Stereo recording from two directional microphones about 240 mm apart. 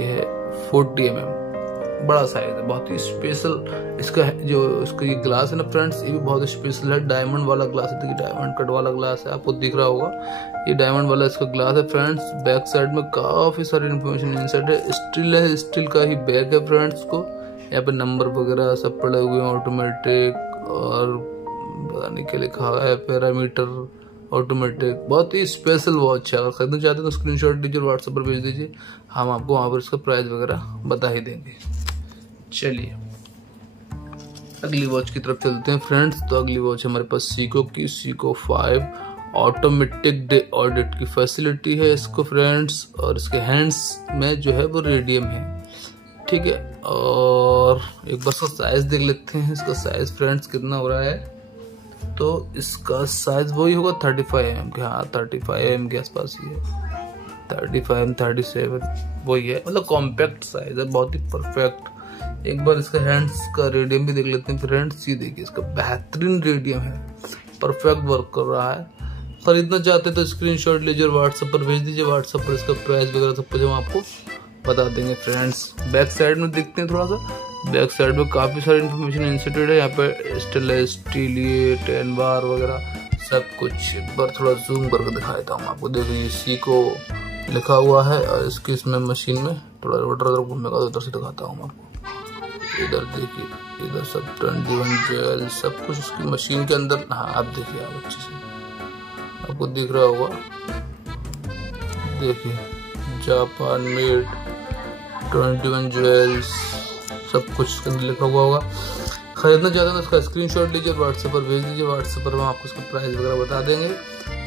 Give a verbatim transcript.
Forty M M बड़ा size है, बहुत ही स्पेशल। इसका जो इसका ये ग्लास है ना फ्रेंड्स, ये भी बहुत स्पेशल है, डायमंड वाला ग्लास है। देखिए डायमंड कट वाला ग्लास है, आपको दिख रहा होगा ये डायमंड वाला इसका ग्लास है फ्रेंड्स। बैक साइड में काफी सारी इन्फॉर्मेशन इनसाइड है। स्टील है, स्टील का ही बैग है फ्रेंड्स को। यहाँ पे नंबर वगैरह सब पड़े हुए हैं, ऑटोमेटिक और पता नहीं क्या लिखा है, पैरामीटर ऑटोमेटिक। बहुत ही स्पेशल वॉच है, अगर खरीदना चाहते हैं तो स्क्रीनशॉट दीजिए, व्हाट्सएप पर भेज दीजिए, हम आपको वहाँ पर इसका प्राइस वगैरह बता ही देंगे। चलिए अगली वॉच की तरफ चलते हैं फ्रेंड्स। तो अगली वॉच हमारे पास सीको की Seiko five automatic day audit की फैसिलिटी है इसको फ्रेंड्स, और इसके हैंड्स में जो है वो रेडियम है, ठीक है। और एक बार इसका साइज देख लेते हैं, इसका साइज फ्रेंड्स कितना हो रहा है। तो इसका साइज वही होगा थर्टी फाइव एम एम के, हाँ थर्टी फाइव एम एम के आसपास ही है, थर्टी फाइव थर्टी सेवन वही है, मतलब कॉम्पैक्ट साइज है, बहुत ही परफेक्ट। एक बार इसका हैंड्स का रेडियम भी देख लेते हैं फ्रेंड्स। ये देखिए इसका बेहतरीन रेडियम है, परफेक्ट वर्क कर रहा है। खरीदना चाहते हैं तो स्क्रीनशॉट लीजिए और व्हाट्सएप पर भेज दीजिए, व्हाट्सएप पर इसका प्राइस वगैरह सब कुछ हम आपको बता देंगे फ्रेंड्स। बैक साइड में देखते हैं थोड़ा सा, बैक साइड में काफी सारी इन्फॉर्मेशन इंसर्टेड है। यहाँ पे स्टेनलेस स्टील, ये टेन बार वगैरह सब कुछ। एक बार थोड़ा जूम करके दिखा देता हूँ आपको। देखिए सीको लिखा हुआ है और इसकी इसमें मशीन में थोड़ा रोटर उधर घूमेगा तो उधर से दिखाता हूँ आपको। इधर देखिए, इधर सब ट्वेंटी वन जेल सब कुछ इसकी मशीन के अंदर। हाँ आप देखिए, आप अच्छे से आपको दिख रहा होगा। देखिए Japan made twenty one jewels सब कुछ इसके अंदर लिखा हुआ होगा। खरीदना चाहते हैं तो इसका स्क्रीनशॉट लीजिए, व्हाट्सएप पर भेज दीजिए, व्हाट्सएप पर हम आपको इसका प्राइस वगैरह बता देंगे।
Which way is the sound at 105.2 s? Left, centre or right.
Centre.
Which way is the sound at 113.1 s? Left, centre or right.
Centre.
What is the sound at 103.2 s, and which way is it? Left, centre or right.
Speech, centre.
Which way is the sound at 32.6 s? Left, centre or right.
Centre.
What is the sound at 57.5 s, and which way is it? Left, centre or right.
Speech, centre.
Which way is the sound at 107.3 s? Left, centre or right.
Centre.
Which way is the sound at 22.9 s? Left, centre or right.
Centre.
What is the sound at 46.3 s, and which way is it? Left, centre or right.
Speech, centre.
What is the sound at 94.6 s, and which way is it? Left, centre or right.
Speech, centre.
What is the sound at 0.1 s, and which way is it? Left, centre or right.
Music, centre.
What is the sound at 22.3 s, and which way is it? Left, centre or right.
Speech, centre.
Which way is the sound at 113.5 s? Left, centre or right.
Centre.